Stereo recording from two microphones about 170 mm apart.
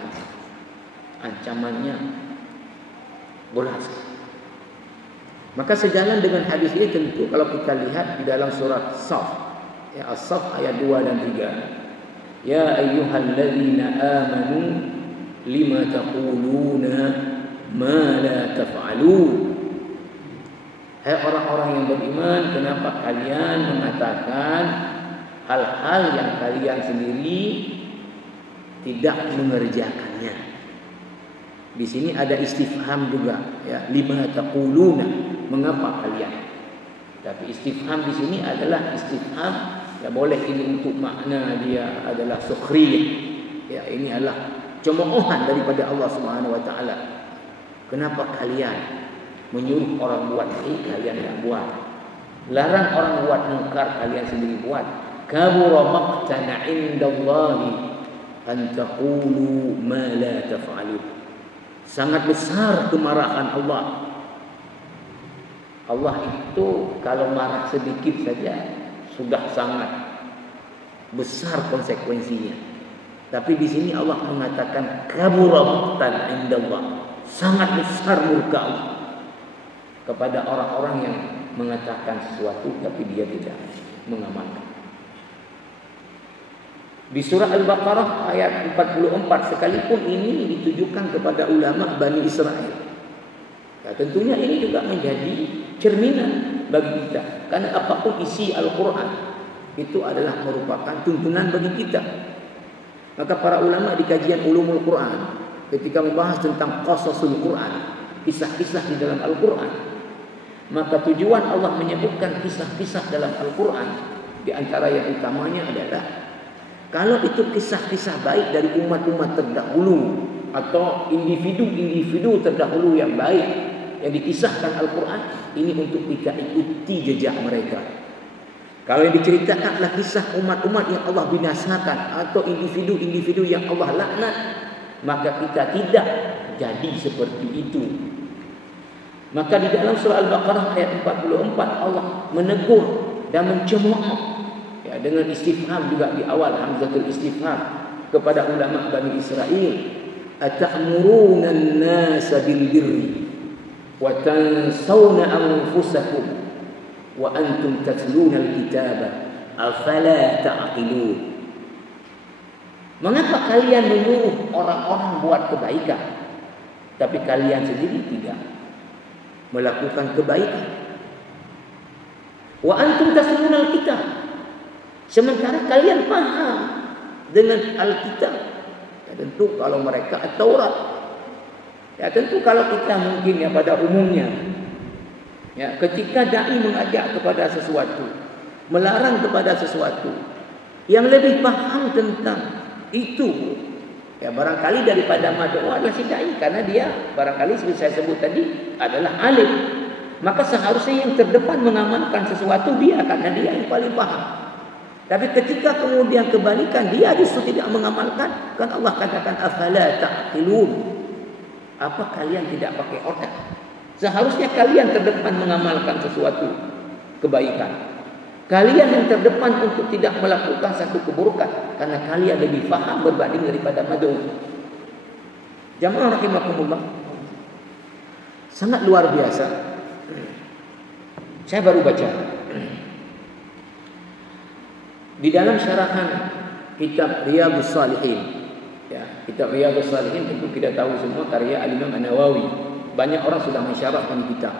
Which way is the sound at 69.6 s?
5° right (ahead or behind).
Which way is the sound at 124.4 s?
5° right (ahead or behind).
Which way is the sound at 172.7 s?
10° right (ahead or behind).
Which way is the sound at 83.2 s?
5° right (ahead or behind).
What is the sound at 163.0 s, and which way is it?
A man's voice, 10° right (ahead or behind).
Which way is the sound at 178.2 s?
20° right (ahead or behind).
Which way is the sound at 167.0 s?
5° right (ahead or behind).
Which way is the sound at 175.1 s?
5° right (ahead or behind).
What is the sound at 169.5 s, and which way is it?
A man's voice, 15° right (ahead or behind).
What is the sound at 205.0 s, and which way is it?
A man's voice, 15° right (ahead or behind).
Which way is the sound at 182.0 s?
15° right (ahead or behind).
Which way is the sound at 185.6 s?
10° right (ahead or behind).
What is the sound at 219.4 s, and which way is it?
A woman's voice, 5° right (ahead or behind).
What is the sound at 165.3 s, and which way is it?
A man's voice, 10° right (ahead or behind).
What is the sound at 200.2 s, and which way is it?
A woman's voice, 5° right (ahead or behind).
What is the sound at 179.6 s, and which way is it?
Speech, 15° right (ahead or behind).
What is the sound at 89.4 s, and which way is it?
A man's voice, 10° right (ahead or behind).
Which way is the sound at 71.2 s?
15° right (ahead or behind).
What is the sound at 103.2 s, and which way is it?
A man's voice, 15° right (ahead or behind).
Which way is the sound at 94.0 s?
15° right (ahead or behind).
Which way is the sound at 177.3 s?
15° right (ahead or behind).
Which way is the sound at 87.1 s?
10° right (ahead or behind).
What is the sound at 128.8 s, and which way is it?
A man's voice, 15° right (ahead or behind).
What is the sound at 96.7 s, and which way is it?
A man's voice, 5° right (ahead or behind).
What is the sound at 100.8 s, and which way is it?
A man's voice, 15° right (ahead or behind).